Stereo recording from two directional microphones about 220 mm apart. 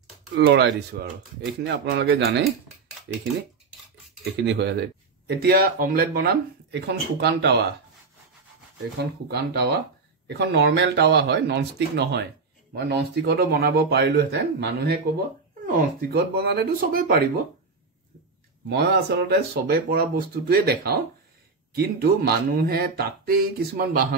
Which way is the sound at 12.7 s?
50° right (ahead or behind).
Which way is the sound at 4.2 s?
50° right (ahead or behind).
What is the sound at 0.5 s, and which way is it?
Speech, 55° right (ahead or behind).